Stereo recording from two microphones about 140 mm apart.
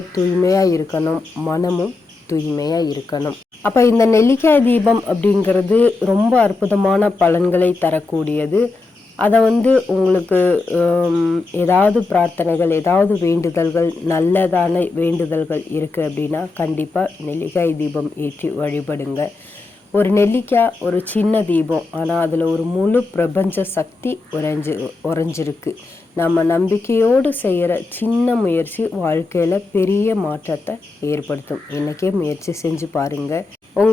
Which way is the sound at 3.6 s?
15° left (ahead or behind).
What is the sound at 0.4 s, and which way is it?
Speech, 25° left (ahead or behind).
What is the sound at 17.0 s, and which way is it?
Speech, 15° left (ahead or behind).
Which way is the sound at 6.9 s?
10° left (ahead or behind).